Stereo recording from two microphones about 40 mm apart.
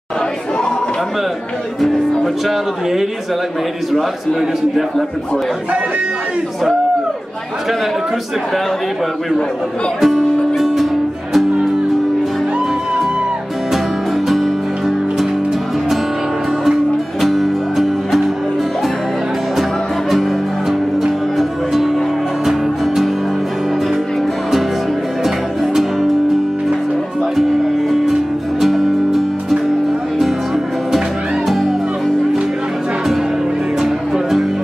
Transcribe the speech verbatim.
I'm a, I'm a child of the eighties. I like my eighties rock, so we're going to do some Def Leppard for you. It's kind of acoustic ballady, but we roll with it.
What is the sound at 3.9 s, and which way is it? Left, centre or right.
A man's voice, centre.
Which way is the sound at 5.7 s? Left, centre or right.
Right.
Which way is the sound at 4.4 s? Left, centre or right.
Centre.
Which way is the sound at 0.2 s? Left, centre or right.
Left.